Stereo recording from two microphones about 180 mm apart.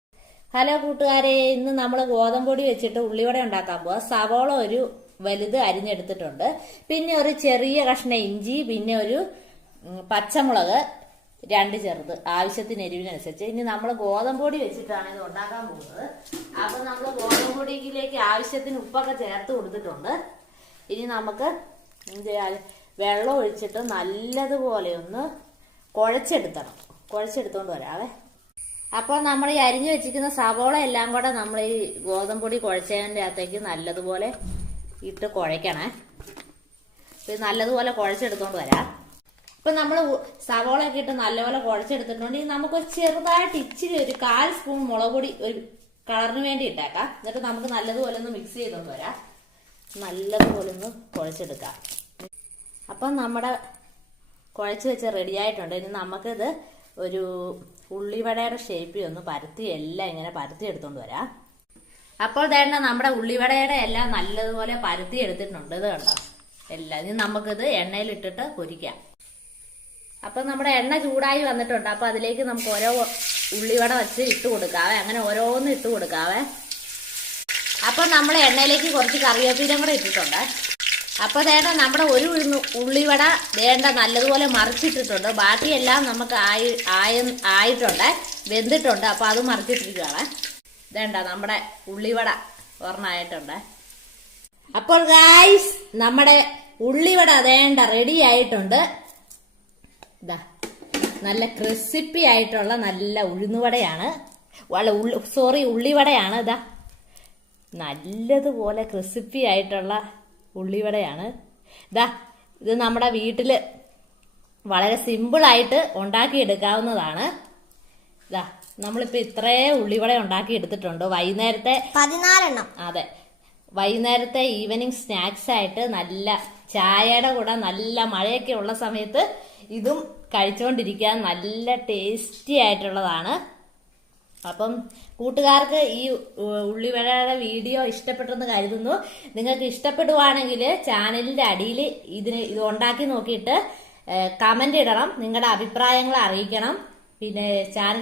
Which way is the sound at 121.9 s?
30° left (ahead or behind).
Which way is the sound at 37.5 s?
Centre (ahead or behind).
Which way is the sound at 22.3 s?
20° right (ahead or behind).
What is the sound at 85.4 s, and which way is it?
Speech, centre (ahead or behind).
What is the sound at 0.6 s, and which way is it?
A woman's voice, 20° right (ahead or behind).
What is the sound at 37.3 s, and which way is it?
Speech, 15° right (ahead or behind).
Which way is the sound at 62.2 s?
Centre (ahead or behind).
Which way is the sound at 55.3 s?
20° right (ahead or behind).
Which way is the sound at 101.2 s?
20° right (ahead or behind).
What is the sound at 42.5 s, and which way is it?
A woman's voice, 25° right (ahead or behind).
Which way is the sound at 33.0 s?
15° right (ahead or behind).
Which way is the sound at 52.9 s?
25° right (ahead or behind).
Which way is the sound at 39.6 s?
20° right (ahead or behind).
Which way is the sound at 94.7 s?
20° right (ahead or behind).